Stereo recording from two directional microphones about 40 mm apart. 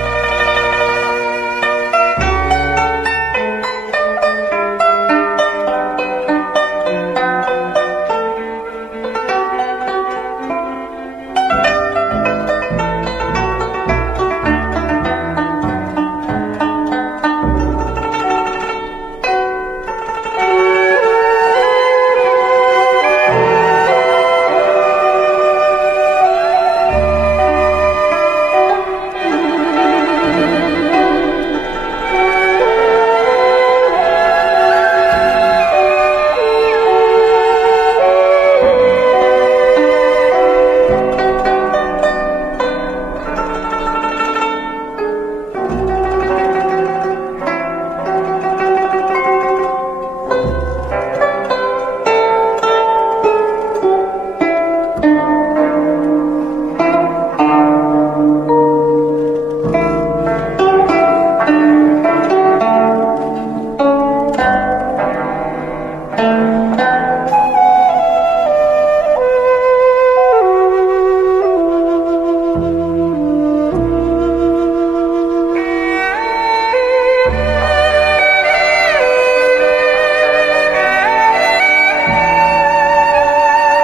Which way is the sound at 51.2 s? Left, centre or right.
Left.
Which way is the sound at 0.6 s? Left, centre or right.
Left.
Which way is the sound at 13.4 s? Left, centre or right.
Centre.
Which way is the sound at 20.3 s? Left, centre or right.
Left.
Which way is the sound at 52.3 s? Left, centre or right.
Centre.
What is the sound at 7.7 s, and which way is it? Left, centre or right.
Music, left.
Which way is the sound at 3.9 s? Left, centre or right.
Left.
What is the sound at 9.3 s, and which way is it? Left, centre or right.
Music, left.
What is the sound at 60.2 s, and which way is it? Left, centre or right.
Zither, centre.